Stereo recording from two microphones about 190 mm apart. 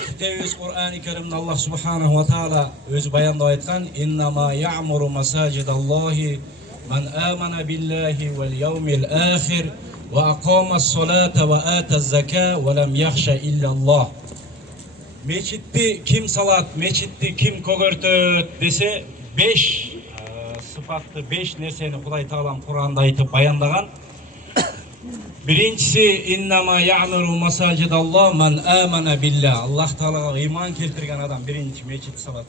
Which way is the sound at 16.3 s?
55° right (ahead or behind).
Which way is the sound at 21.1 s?
40° right (ahead or behind).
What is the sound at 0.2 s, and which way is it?
A man's voice, 60° right (ahead or behind).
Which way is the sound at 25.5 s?
45° right (ahead or behind).